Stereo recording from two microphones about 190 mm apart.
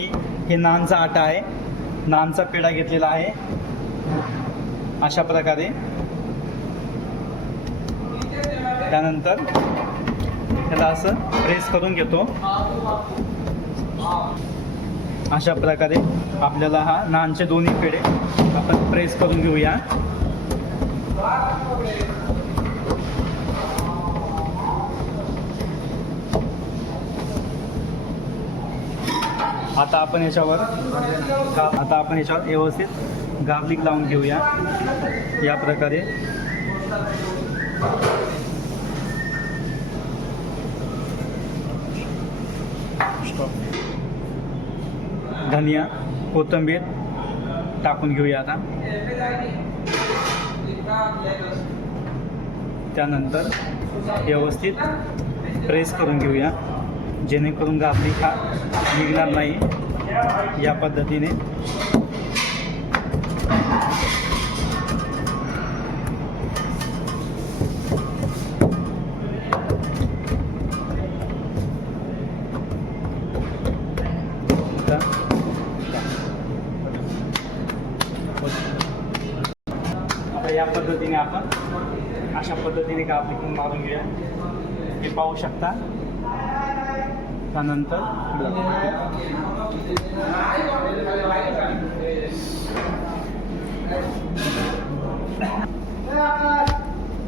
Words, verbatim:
हे नानचा आटा आहे, नानचा पेढा घेतलेला आहे अशा प्रकारे. त्यानंतर त्याला असं प्रेस करून घेतो. अशा प्रकारे आपल्याला हा नानचे दोन्ही पेढे आपण प्रेस करून घेऊया. आता आपण याच्यावर आता आपण याच्यावर व्यवस्थित गार्लिक लावून घेऊया या प्रकारे. धनिया, कोथिंबीर टाकून घेऊया आता. त्यानंतर व्यवस्थित प्रेस करून घेऊया जेणेकरून गार्लिक हा निघणार नाही. या पद्धतीने आता या पद्धतीने आपण अशा पद्धतीने गार्लिक मारून घेऊया. हे पाहू शकता. त्यानंतर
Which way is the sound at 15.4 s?
60° left (ahead or behind).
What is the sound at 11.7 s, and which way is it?
A man's voice, 55° left (ahead or behind).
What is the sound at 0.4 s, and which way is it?
A man's voice, 65° left (ahead or behind).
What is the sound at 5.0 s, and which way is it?
A man's voice, 65° left (ahead or behind).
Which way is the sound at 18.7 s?
55° left (ahead or behind).